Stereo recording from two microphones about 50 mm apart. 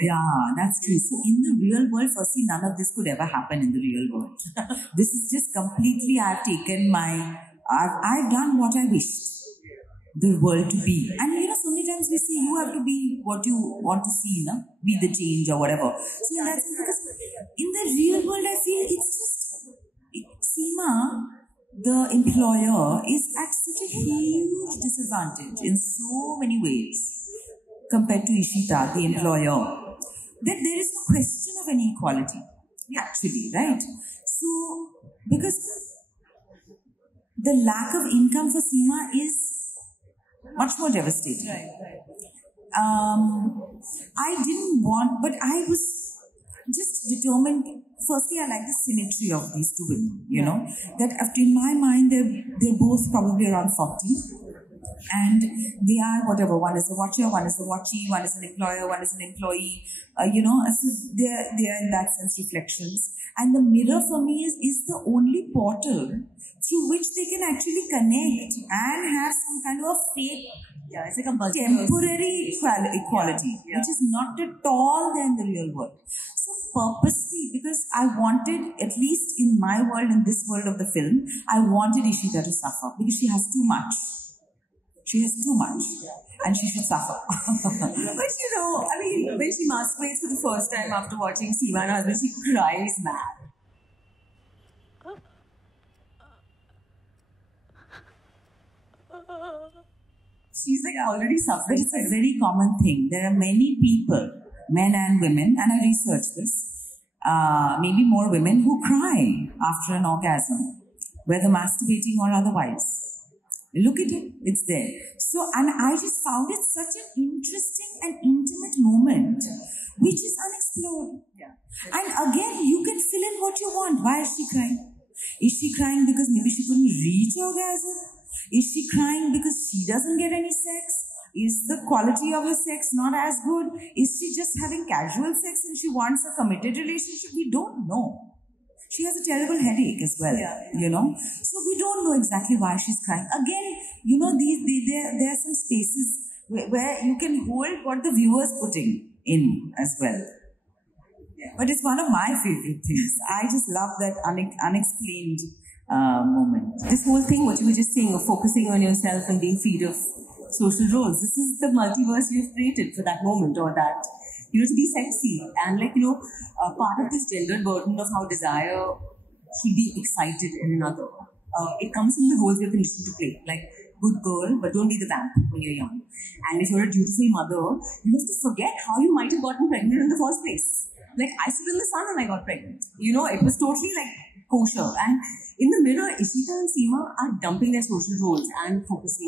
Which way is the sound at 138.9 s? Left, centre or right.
Right.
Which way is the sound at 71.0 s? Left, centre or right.
Right.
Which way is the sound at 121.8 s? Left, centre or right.
Right.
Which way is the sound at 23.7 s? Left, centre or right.
Right.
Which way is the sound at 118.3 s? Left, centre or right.
Right.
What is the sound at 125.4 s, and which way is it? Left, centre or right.
Music, right.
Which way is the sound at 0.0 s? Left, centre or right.
Right.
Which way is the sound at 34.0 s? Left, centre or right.
Right.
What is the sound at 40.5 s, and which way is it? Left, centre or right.
A woman's voice, right.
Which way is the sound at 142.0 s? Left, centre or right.
Right.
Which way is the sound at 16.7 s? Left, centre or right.
Right.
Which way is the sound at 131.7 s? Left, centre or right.
Right.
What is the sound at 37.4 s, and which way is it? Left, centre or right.
A woman's voice, right.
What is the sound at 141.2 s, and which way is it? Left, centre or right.
A woman's voice, right.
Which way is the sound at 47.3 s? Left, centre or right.
Right.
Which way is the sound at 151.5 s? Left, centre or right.
Right.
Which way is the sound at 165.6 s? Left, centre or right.
Right.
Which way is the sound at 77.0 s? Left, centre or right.
Right.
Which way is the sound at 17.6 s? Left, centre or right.
Right.